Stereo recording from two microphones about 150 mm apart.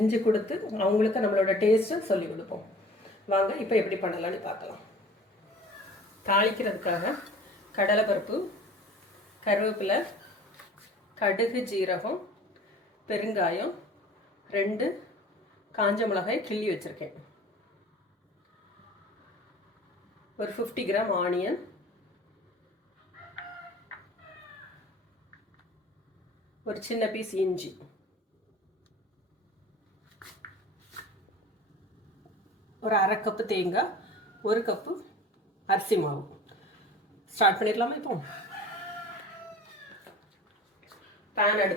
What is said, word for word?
செஞ்சு கொடுத்து அவங்களுக்கு நம்மளோட டேஸ்ட்டும் சொல்லி கொடுப்போம். வாங்க இப்போ எப்படி பண்ணலான்னு பார்க்கலாம். தாளிக்கிறதுக்காக கடலைப்பருப்பு, கருவேப்பிலை, கடுகு, ஜீரகம், பெருங்காயம், ரெண்டு காஞ்ச மிளகாய் கிள்ளி வச்சுருக்கேன், ஒரு ஃபிஃப்டி கிராம் ஆனியன், ஒரு சின்ன பீஸ் இஞ்சி, ஒரு அரை கப்பு தேங்காய், ஒரு கப்பு அரிசி மாவு. ஸ்டார்ட் பண்ணிடலாமா? இப்போ பேன்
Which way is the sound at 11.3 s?
45° left (ahead or behind).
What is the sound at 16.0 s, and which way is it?
Speech, 45° left (ahead or behind).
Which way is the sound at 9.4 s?
50° left (ahead or behind).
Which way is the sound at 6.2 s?
70° left (ahead or behind).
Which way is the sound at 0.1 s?
45° left (ahead or behind).